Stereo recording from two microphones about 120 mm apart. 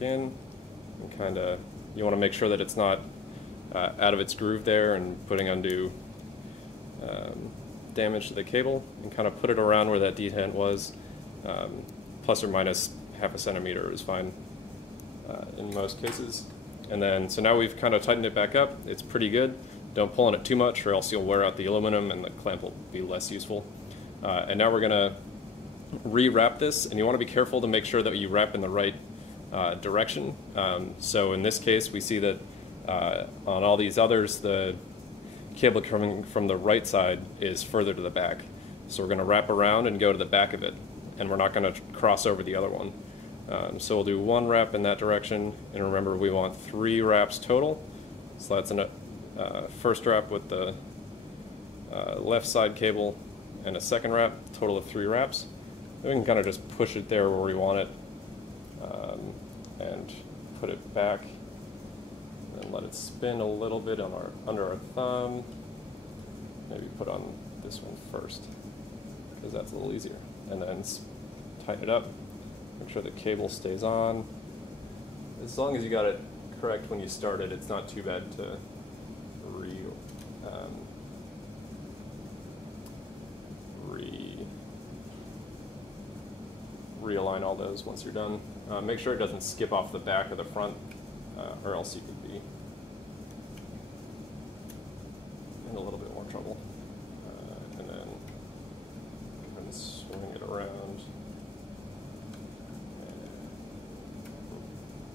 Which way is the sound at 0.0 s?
65° left (ahead or behind).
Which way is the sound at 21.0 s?
70° left (ahead or behind).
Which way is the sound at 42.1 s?
65° left (ahead or behind).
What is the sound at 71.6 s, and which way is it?
Speech, 55° left (ahead or behind).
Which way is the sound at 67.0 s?
50° left (ahead or behind).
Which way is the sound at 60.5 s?
55° left (ahead or behind).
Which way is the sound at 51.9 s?
70° left (ahead or behind).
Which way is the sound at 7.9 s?
70° left (ahead or behind).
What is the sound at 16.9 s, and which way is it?
Speech, 70° left (ahead or behind).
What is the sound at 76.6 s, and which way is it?
Speech, 35° left (ahead or behind).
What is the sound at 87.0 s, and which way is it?
Speech, 50° left (ahead or behind).